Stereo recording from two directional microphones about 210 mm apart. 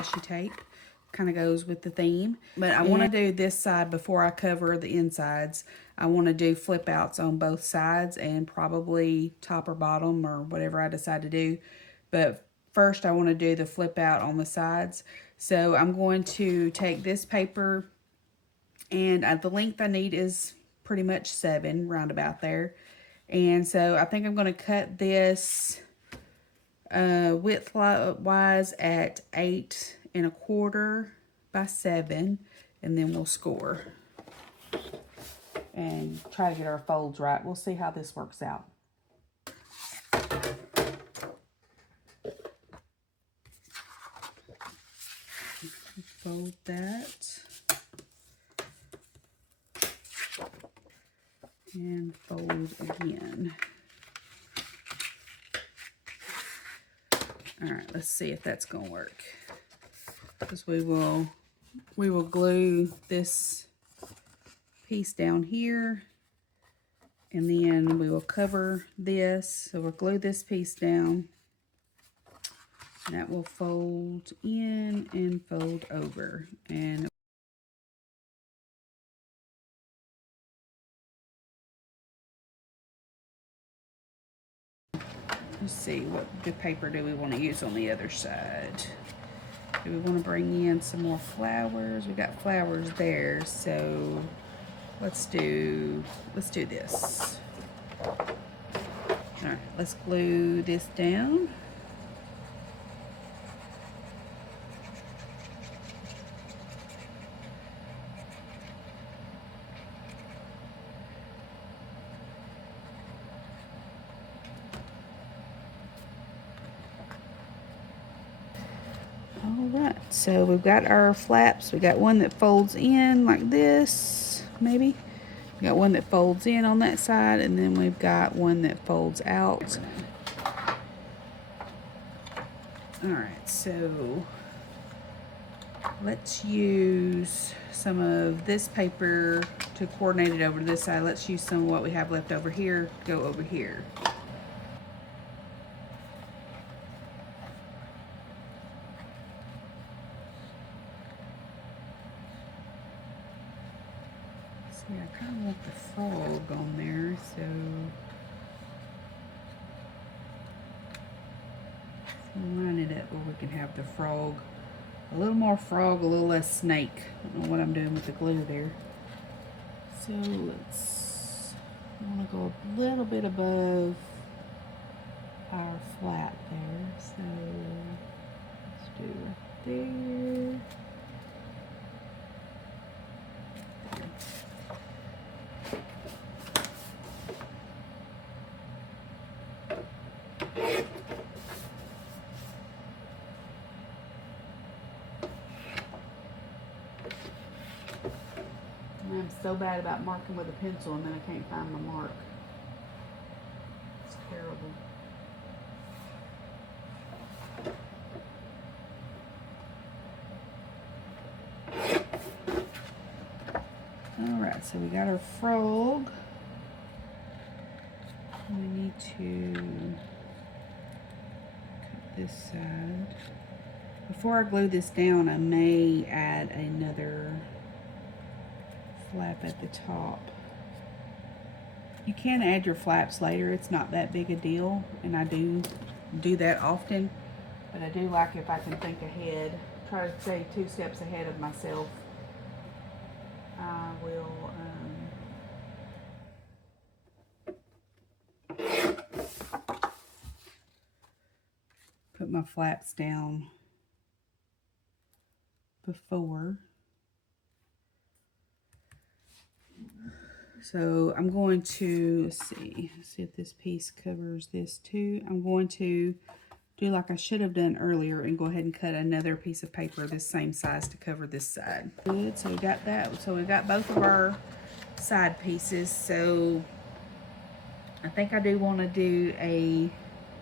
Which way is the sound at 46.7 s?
50° left (ahead or behind).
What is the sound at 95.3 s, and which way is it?
Speech, 50° left (ahead or behind).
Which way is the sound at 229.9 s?
35° left (ahead or behind).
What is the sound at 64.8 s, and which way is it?
Speech, 50° left (ahead or behind).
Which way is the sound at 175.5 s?
30° left (ahead or behind).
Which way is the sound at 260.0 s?
50° left (ahead or behind).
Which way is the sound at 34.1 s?
10° left (ahead or behind).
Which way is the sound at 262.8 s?
40° left (ahead or behind).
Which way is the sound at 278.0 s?
55° left (ahead or behind).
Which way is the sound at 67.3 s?
50° left (ahead or behind).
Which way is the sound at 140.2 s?
50° left (ahead or behind).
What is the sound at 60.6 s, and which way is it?
Speech, 50° left (ahead or behind).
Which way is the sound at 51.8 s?
55° left (ahead or behind).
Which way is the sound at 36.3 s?
25° left (ahead or behind).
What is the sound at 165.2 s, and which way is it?
A woman's voice, 45° left (ahead or behind).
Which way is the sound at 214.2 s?
45° left (ahead or behind).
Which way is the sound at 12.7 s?
45° left (ahead or behind).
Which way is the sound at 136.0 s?
50° left (ahead or behind).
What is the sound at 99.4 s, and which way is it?
Speech, 40° left (ahead or behind).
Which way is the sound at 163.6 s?
40° left (ahead or behind).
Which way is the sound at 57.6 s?
55° left (ahead or behind).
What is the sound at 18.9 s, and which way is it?
Speech, 50° left (ahead or behind).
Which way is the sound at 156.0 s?
50° left (ahead or behind).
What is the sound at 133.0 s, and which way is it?
Speech, 50° left (ahead or behind).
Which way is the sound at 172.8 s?
30° left (ahead or behind).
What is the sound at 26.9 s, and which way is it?
Speech, 50° left (ahead or behind).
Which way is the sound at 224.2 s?
40° left (ahead or behind).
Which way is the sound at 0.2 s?
50° left (ahead or behind).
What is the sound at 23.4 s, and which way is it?
Speech, 45° left (ahead or behind).